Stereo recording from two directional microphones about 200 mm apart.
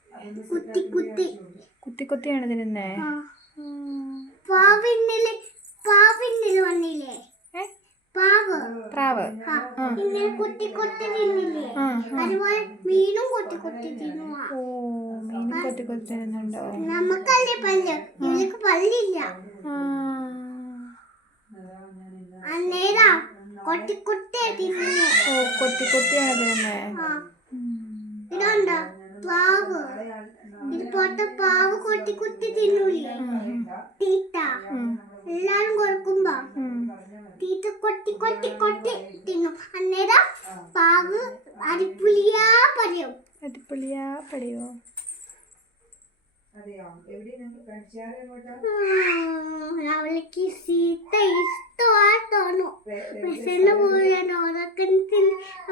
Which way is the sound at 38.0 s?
30° left (ahead or behind).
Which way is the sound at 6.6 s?
15° left (ahead or behind).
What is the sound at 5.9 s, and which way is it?
A child's voice, 35° left (ahead or behind).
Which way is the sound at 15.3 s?
15° left (ahead or behind).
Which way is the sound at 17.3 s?
35° left (ahead or behind).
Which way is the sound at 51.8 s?
50° left (ahead or behind).